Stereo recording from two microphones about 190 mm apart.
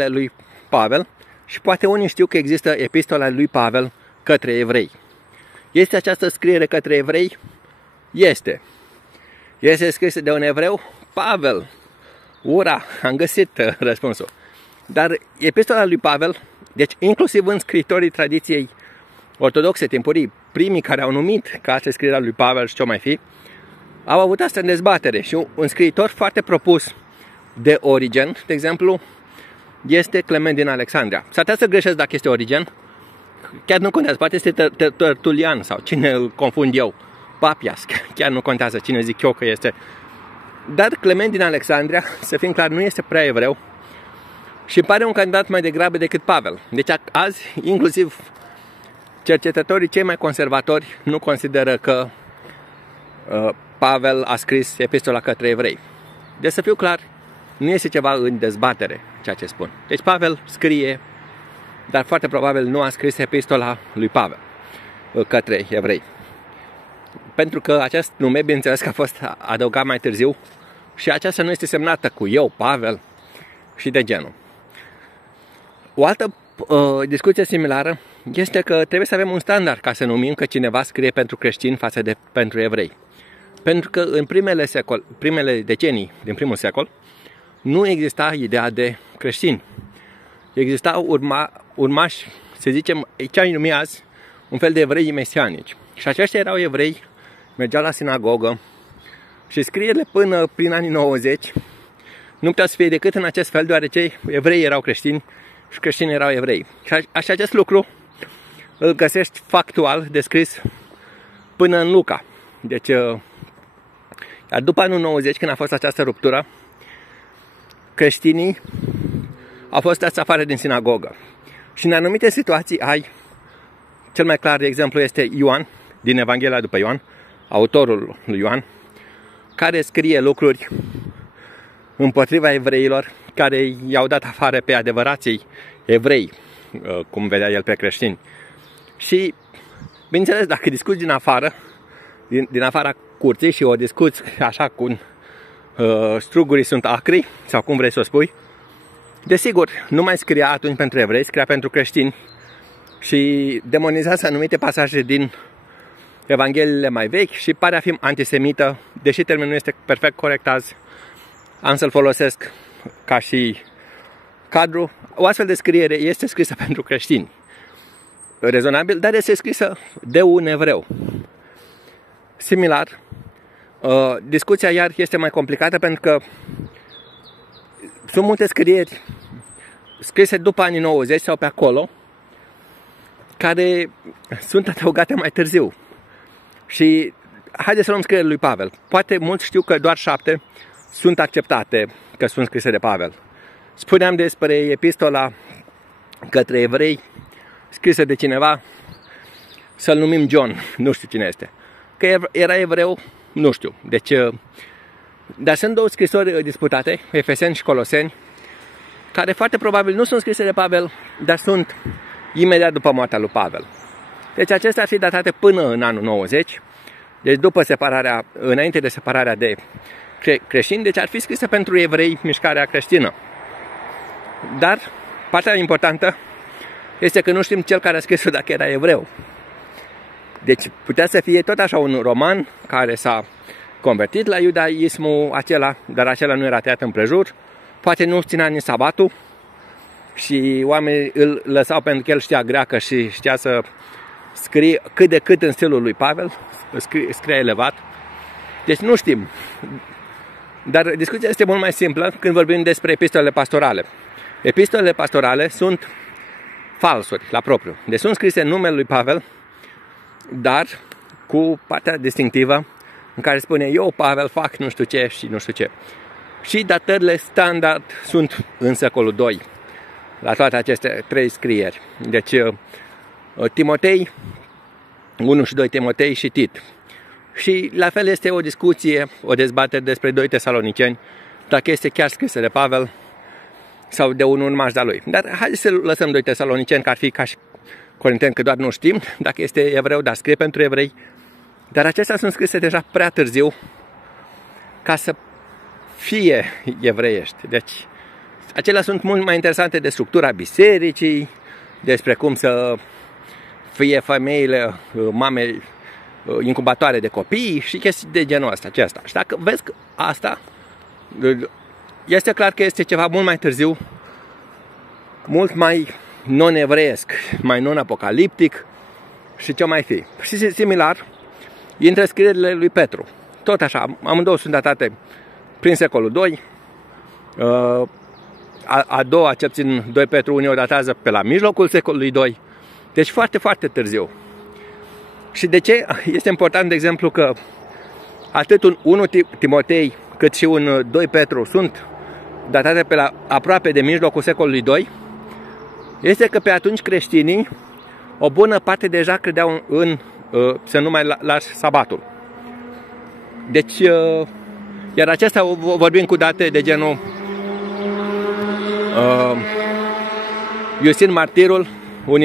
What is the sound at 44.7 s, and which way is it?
Speech, centre (ahead or behind).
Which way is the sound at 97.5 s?
10° left (ahead or behind).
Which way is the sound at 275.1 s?
Centre (ahead or behind).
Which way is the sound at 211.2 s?
10° left (ahead or behind).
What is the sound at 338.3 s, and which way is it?
Speech, centre (ahead or behind).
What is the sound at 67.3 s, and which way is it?
Speech, centre (ahead or behind).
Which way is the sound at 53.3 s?
10° left (ahead or behind).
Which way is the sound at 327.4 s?
10° left (ahead or behind).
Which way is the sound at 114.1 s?
5° left (ahead or behind).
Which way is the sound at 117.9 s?
10° left (ahead or behind).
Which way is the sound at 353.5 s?
5° right (ahead or behind).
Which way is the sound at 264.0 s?
Centre (ahead or behind).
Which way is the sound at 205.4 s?
Centre (ahead or behind).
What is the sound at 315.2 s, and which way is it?
Speech, 10° left (ahead or behind).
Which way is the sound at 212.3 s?
5° left (ahead or behind).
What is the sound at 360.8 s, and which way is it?
Speech, centre (ahead or behind).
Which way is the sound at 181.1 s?
10° right (ahead or behind).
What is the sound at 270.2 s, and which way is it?
Speech, 5° left (ahead or behind).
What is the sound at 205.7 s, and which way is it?
Speech, 15° right (ahead or behind).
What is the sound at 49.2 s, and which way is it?
Speech, 10° left (ahead or behind).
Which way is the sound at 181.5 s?
25° right (ahead or behind).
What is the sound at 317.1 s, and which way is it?
Speech, 5° left (ahead or behind).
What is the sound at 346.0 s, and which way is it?
Speech, centre (ahead or behind).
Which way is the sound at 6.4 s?
5° left (ahead or behind).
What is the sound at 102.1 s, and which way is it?
A man's voice, 5° right (ahead or behind).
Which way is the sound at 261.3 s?
10° left (ahead or behind).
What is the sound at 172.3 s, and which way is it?
Speech, 10° left (ahead or behind).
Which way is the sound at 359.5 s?
55° left (ahead or behind).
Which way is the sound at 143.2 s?
25° right (ahead or behind).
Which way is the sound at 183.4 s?
Centre (ahead or behind).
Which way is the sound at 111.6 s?
10° left (ahead or behind).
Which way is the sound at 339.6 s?
5° left (ahead or behind).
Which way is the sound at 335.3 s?
Centre (ahead or behind).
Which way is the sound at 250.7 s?
5° left (ahead or behind).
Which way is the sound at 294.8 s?
Centre (ahead or behind).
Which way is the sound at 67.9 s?
Centre (ahead or behind).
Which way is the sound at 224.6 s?
10° left (ahead or behind).